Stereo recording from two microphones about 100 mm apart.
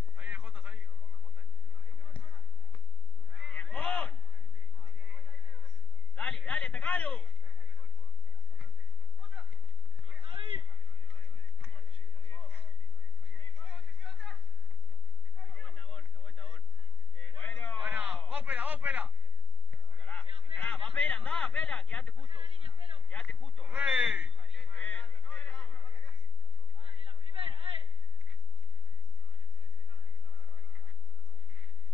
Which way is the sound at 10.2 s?
70° right (ahead or behind).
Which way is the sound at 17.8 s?
15° right (ahead or behind).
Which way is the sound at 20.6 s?
15° left (ahead or behind).